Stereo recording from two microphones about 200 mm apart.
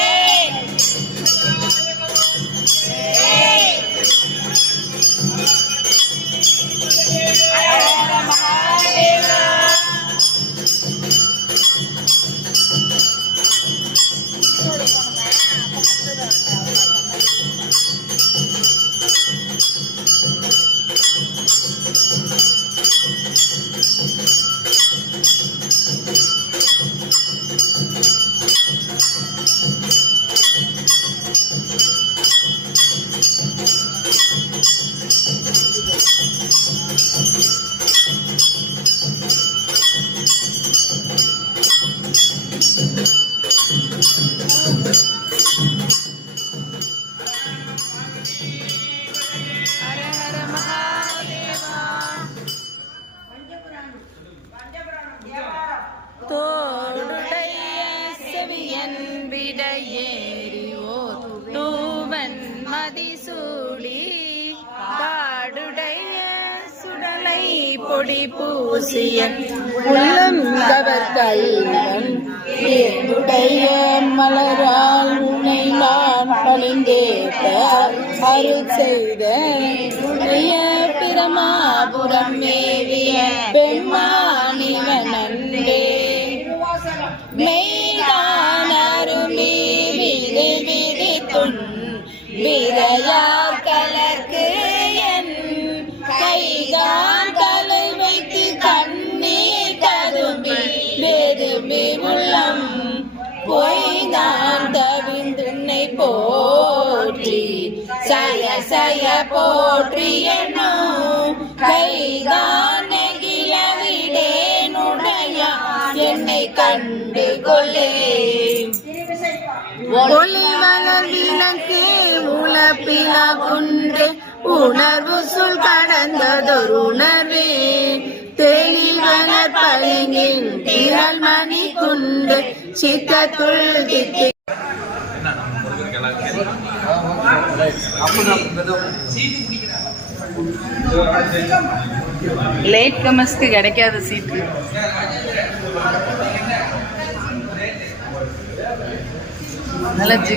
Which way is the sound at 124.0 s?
15° left (ahead or behind).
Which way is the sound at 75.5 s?
25° left (ahead or behind).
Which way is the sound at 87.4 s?
25° left (ahead or behind).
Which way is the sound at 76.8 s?
20° left (ahead or behind).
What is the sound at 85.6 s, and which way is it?
Music, 25° left (ahead or behind).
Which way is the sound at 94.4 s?
30° left (ahead or behind).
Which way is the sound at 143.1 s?
10° left (ahead or behind).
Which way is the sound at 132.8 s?
15° left (ahead or behind).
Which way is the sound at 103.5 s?
25° left (ahead or behind).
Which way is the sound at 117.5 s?
25° left (ahead or behind).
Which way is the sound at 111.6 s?
25° left (ahead or behind).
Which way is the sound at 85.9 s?
25° left (ahead or behind).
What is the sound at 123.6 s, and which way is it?
Child singing, 25° left (ahead or behind).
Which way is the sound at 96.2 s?
20° left (ahead or behind).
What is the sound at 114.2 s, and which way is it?
Music, 25° left (ahead or behind).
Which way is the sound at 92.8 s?
20° left (ahead or behind).